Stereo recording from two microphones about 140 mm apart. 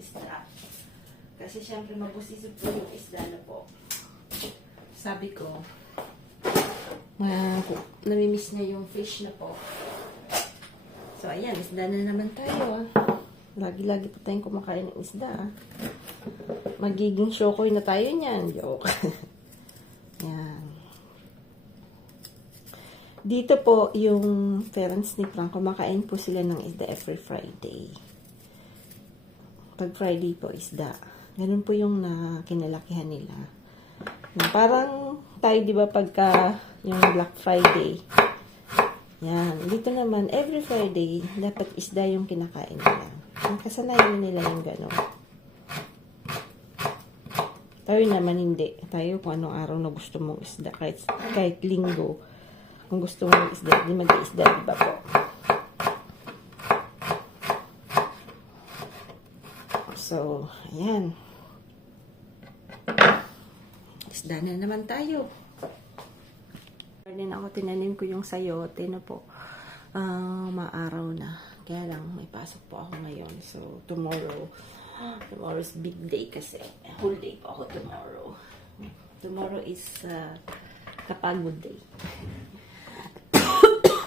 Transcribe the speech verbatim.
isda. Kasi syempre mabusisip po yung isda na po. Sabi ko, uh, namimiss niya yung fish na po. So ayan, isda na naman tayo. Lagi-lagi po tayong kumakain ng isda. Magiging shokoy na tayo niyan. Joke. Yan. Dito po, yung parents ni Frank, kumakain po sila ng isda every Friday. Pag Friday po, isda. Ganun po yung na kinalakihan nila. Parang tayo, di ba, pagka yung Black Friday. Yan. Dito naman, every Friday, dapat isda yung kinakain nila. Kasanayan nila yung gano'n. Tayo naman hindi. Tayo kung anong araw na gusto mong isda. Kahit, kahit linggo. Kung gusto mong isda, di mag-isda, di ba po? So, ayan. Isda na naman tayo. Din ako, tinanim ko yung sayote na po. Uh, maaraw na. Kaya lang, may pasok po ako ngayon. So, tomorrow, tomorrow's big day kasi. Whole day po ako tomorrow. Tomorrow is uh, kapagod day.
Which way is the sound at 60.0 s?
45° left (ahead or behind).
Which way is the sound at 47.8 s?
50° left (ahead or behind).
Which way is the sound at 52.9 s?
45° left (ahead or behind).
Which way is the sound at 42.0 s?
50° left (ahead or behind).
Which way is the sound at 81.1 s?
45° right (ahead or behind).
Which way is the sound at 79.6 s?
75° right (ahead or behind).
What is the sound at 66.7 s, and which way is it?
Speech, 15° right (ahead or behind).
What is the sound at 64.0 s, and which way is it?
Speech, 85° left.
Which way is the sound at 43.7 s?
45° left (ahead or behind).